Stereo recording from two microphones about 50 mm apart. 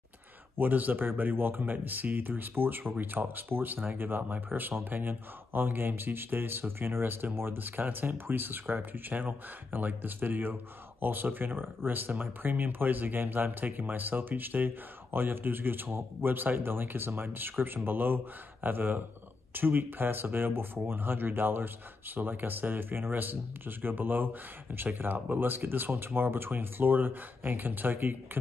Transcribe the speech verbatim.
What is up, everybody? Welcome back to C E three Sports, where we talk sports and I give out my personal opinion on games each day. So if you're interested in more of this content, please subscribe to the channel and like this video. Also, if you're interested in my premium plays, the games I'm taking myself each day, all you have to do is go to my website. The link is in my description below. I have a two-week pass available for one hundred dollars. So like I said, if you're interested, just go below and check it out. But let's get this one tomorrow between Florida and Kentucky.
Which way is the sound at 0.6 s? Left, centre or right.
Right.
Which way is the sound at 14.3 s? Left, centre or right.
Right.